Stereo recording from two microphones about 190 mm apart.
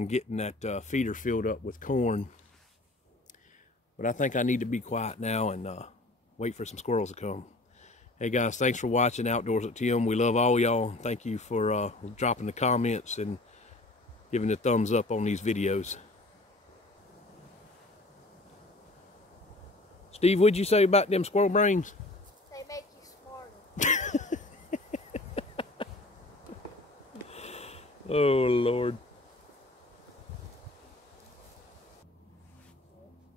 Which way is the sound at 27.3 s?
35° left (ahead or behind).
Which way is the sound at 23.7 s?
40° left (ahead or behind).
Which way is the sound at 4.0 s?
40° left (ahead or behind).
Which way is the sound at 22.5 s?
20° left (ahead or behind).